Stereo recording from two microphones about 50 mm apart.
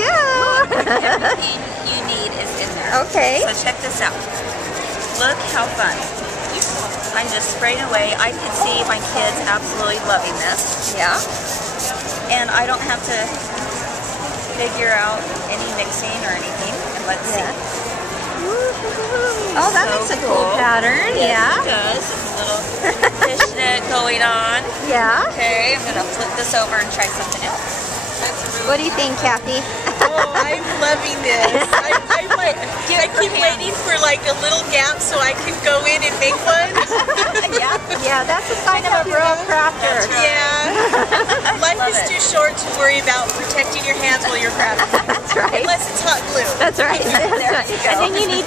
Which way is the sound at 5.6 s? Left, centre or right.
Left.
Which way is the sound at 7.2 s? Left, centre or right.
Left.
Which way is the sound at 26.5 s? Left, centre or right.
Left.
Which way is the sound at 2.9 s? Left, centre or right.
Centre.